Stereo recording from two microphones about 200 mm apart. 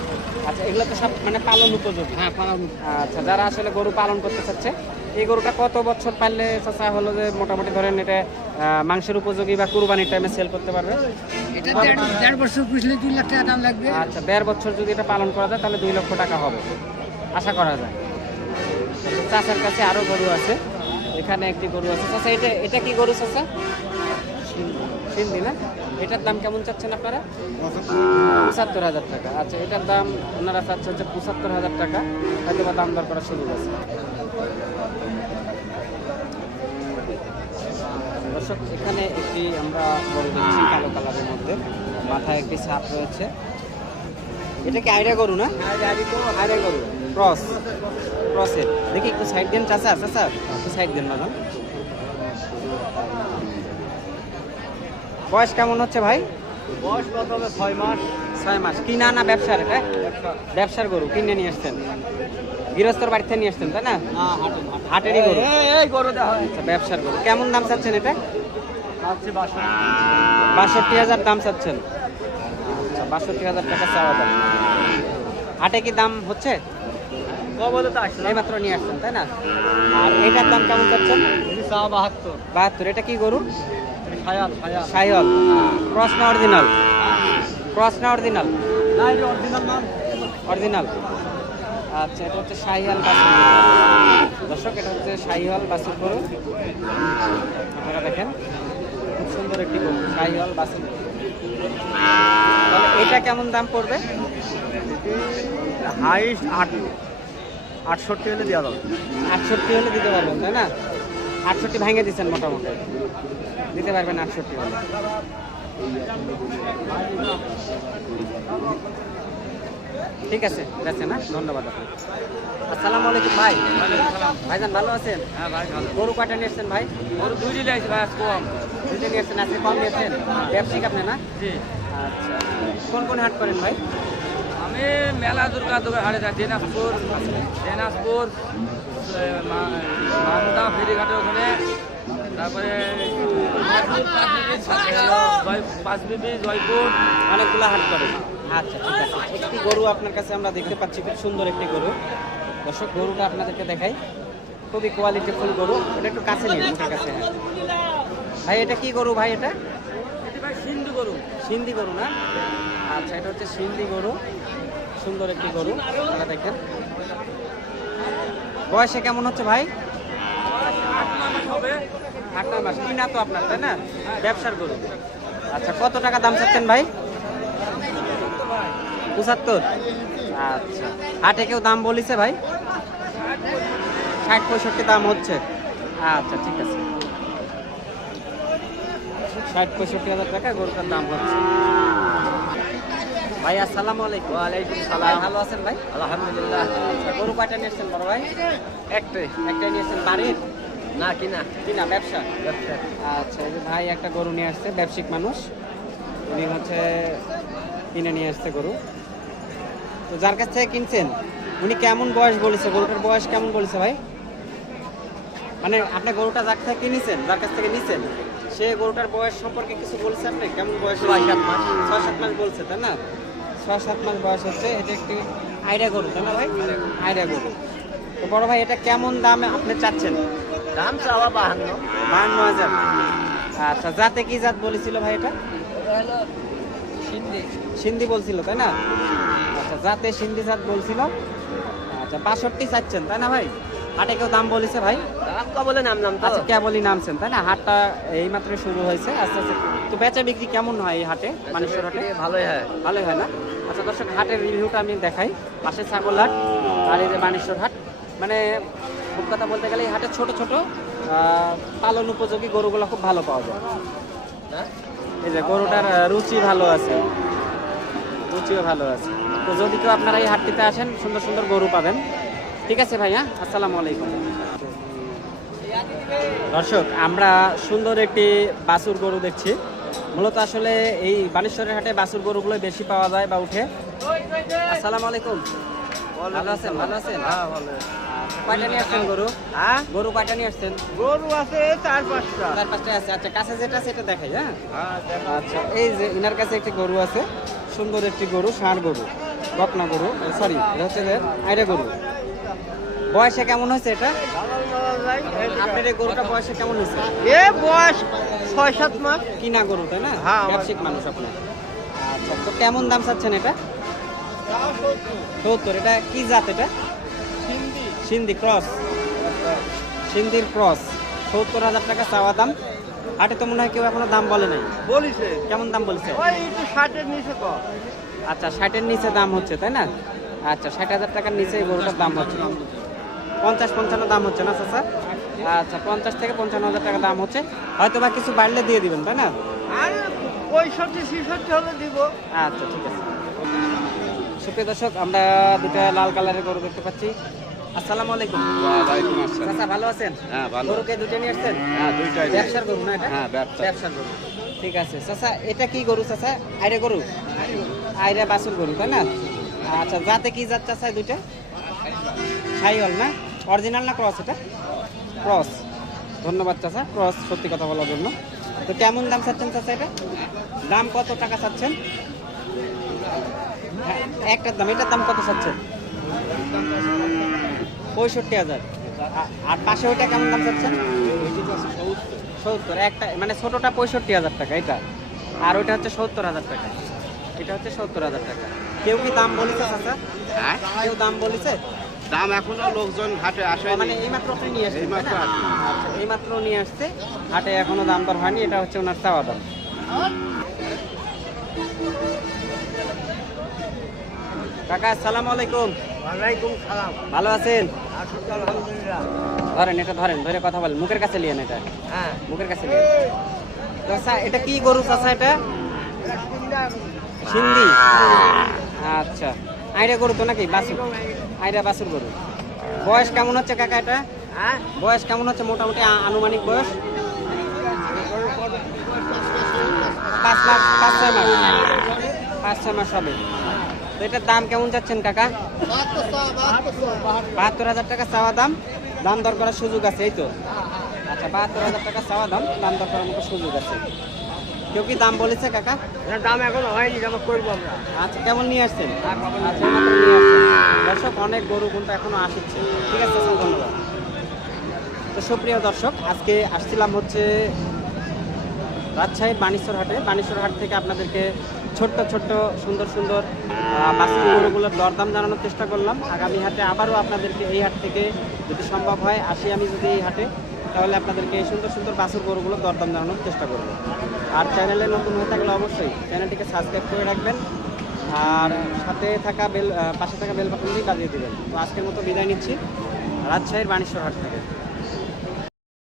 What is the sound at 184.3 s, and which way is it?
A woman's voice, 10° left (ahead or behind).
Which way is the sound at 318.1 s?
35° left (ahead or behind).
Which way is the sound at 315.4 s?
30° left (ahead or behind).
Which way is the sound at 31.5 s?
20° left (ahead or behind).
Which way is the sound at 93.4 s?
30° right (ahead or behind).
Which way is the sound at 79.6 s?
45° right (ahead or behind).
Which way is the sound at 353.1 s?
10° left (ahead or behind).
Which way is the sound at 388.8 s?
15° left (ahead or behind).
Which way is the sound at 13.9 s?
5° left (ahead or behind).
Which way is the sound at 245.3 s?
10° left (ahead or behind).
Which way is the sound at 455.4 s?
20° left (ahead or behind).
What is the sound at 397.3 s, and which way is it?
A man's voice, 10° left (ahead or behind).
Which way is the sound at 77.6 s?
5° left (ahead or behind).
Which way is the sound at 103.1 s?
5° left (ahead or behind).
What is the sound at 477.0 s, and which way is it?
Speech, 20° left (ahead or behind).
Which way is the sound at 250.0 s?
20° left (ahead or behind).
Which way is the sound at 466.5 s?
20° left (ahead or behind).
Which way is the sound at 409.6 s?
10° left (ahead or behind).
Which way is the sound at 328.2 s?
10° left (ahead or behind).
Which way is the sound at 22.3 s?
25° left (ahead or behind).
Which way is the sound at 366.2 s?
20° left (ahead or behind).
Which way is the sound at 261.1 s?
25° left (ahead or behind).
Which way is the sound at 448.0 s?
25° left (ahead or behind).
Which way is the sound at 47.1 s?
15° left (ahead or behind).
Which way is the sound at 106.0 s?
10° left (ahead or behind).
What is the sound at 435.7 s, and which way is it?
A man's voice, 20° left (ahead or behind).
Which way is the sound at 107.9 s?
15° left (ahead or behind).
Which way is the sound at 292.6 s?
20° left (ahead or behind).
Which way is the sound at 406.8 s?
10° left (ahead or behind).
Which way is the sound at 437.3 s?
10° left (ahead or behind).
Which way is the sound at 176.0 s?
10° left (ahead or behind).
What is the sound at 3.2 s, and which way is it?
Speech, 10° left (ahead or behind).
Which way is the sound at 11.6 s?
80° left.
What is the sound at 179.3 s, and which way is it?
A woman's voice, 10° left (ahead or behind).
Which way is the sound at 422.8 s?
15° left (ahead or behind).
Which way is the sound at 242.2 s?
20° left (ahead or behind).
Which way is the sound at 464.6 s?
15° left (ahead or behind).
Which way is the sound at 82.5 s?
10° left (ahead or behind).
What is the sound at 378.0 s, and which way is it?
Speech, 25° left (ahead or behind).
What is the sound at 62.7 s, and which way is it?
Speech, 5° right (ahead or behind).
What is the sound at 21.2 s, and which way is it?
Speech, 15° left (ahead or behind).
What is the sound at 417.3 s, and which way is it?
Grunt, 10° left (ahead or behind).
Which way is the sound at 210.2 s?
25° left (ahead or behind).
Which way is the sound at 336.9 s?
15° left (ahead or behind).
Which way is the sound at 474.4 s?
20° left (ahead or behind).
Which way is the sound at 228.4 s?
20° left (ahead or behind).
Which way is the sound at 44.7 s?
20° left (ahead or behind).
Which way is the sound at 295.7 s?
15° left (ahead or behind).